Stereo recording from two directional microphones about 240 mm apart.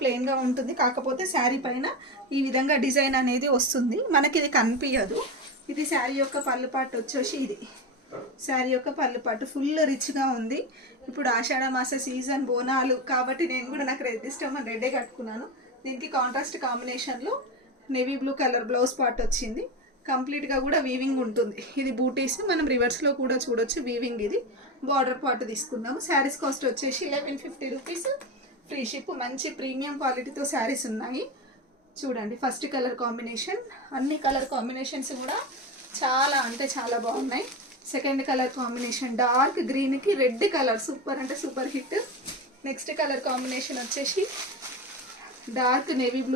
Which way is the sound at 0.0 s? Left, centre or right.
Right.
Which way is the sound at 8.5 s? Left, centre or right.
Right.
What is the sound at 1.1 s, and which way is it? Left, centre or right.
Speech, right.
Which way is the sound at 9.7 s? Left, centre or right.
Right.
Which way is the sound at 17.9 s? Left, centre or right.
Right.